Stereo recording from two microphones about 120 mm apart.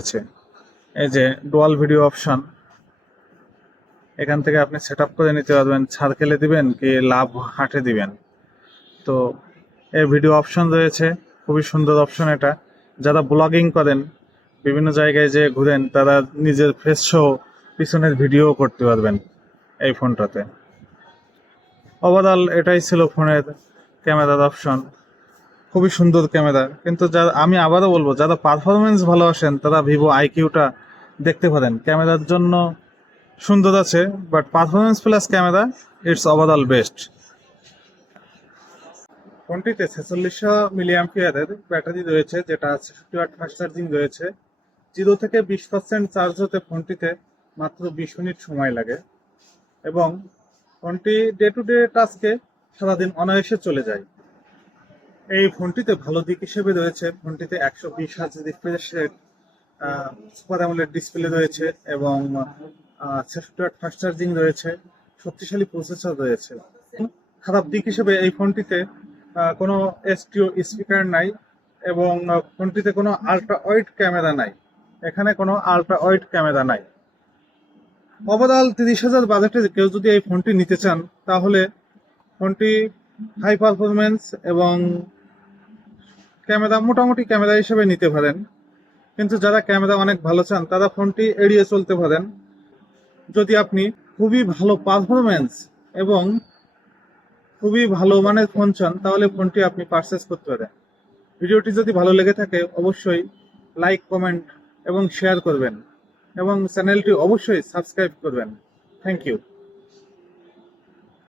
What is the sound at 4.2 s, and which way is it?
A man's voice, 10° left (ahead or behind).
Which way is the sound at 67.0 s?
5° left (ahead or behind).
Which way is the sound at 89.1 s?
5° left (ahead or behind).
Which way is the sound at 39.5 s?
10° left (ahead or behind).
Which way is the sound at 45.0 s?
5° left (ahead or behind).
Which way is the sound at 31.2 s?
25° left (ahead or behind).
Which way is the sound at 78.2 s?
5° left (ahead or behind).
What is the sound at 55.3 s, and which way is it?
Speech, 20° left (ahead or behind).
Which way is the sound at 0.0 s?
5° left (ahead or behind).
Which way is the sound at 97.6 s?
10° left (ahead or behind).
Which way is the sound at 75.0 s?
20° left (ahead or behind).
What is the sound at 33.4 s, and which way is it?
Speech, centre (ahead or behind).